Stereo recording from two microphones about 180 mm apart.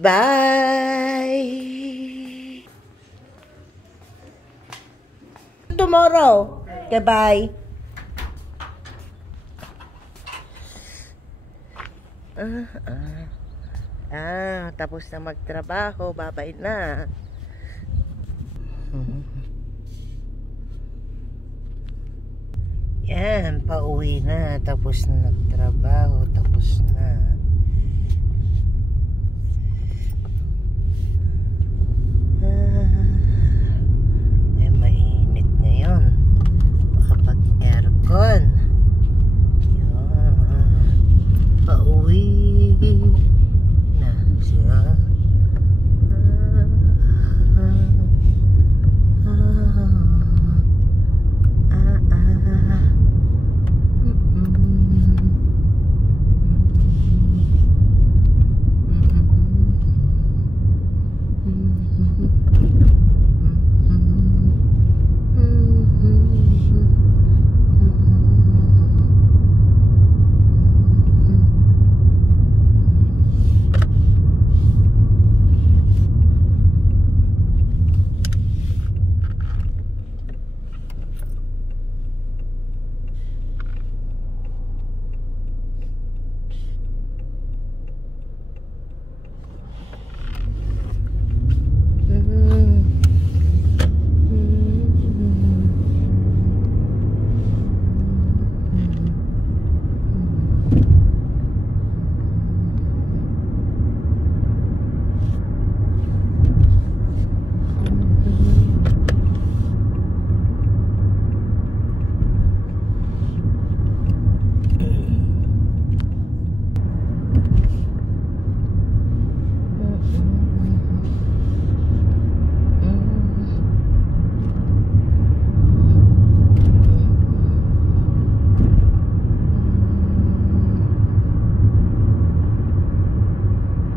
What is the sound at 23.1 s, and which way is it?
Speech, centre (ahead or behind).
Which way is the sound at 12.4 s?
10° left (ahead or behind).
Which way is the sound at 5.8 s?
10° left (ahead or behind).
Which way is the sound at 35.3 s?
5° left (ahead or behind).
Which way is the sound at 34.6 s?
10° right (ahead or behind).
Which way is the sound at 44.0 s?
20° right (ahead or behind).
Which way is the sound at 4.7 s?
5° right (ahead or behind).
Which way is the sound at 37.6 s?
20° left (ahead or behind).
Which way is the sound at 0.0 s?
5° left (ahead or behind).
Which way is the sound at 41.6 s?
25° right (ahead or behind).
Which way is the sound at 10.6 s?
10° left (ahead or behind).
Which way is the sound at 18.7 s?
5° left (ahead or behind).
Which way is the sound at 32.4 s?
15° right (ahead or behind).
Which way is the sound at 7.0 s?
10° right (ahead or behind).